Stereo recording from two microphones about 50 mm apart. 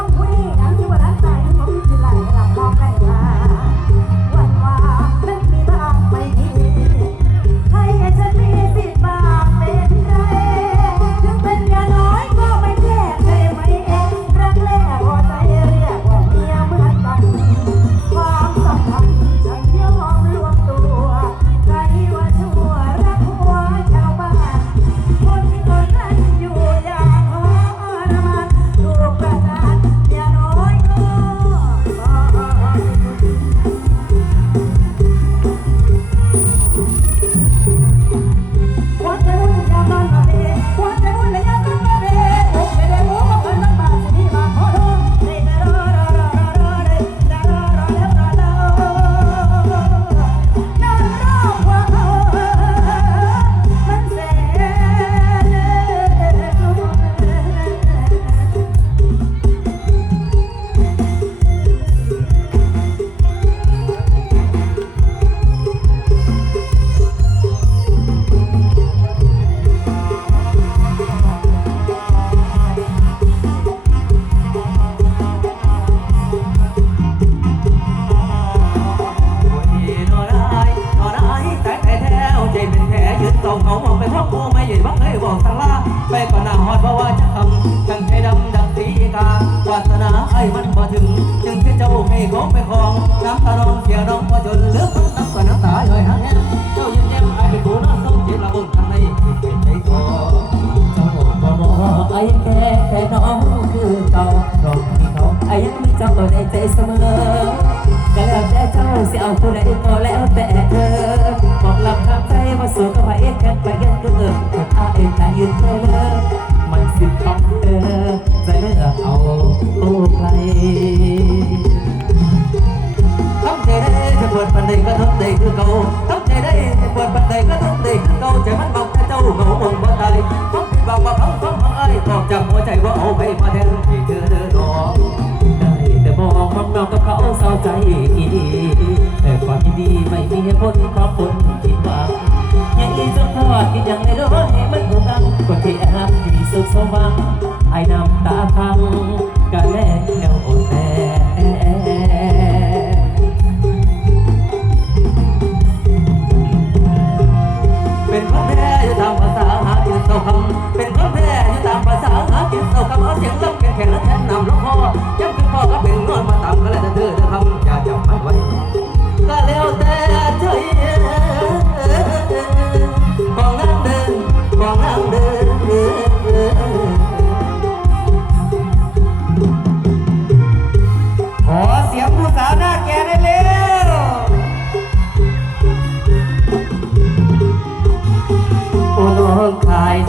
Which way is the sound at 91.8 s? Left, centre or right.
Left.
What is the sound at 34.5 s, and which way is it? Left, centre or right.
Music, left.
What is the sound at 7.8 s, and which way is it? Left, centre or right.
Music, left.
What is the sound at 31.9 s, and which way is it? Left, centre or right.
Music, left.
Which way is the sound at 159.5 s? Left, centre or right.
Left.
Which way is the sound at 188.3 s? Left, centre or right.
Left.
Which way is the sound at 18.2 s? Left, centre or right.
Left.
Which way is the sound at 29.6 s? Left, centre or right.
Left.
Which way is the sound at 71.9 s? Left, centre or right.
Left.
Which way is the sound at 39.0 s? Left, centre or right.
Left.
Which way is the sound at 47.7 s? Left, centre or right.
Left.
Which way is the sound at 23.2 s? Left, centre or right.
Left.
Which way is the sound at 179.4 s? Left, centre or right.
Left.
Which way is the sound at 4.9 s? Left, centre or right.
Centre.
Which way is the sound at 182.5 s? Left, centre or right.
Left.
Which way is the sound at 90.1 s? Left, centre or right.
Left.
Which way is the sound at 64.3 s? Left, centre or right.
Left.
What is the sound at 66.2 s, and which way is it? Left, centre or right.
Music, left.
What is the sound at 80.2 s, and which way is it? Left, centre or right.
Music, left.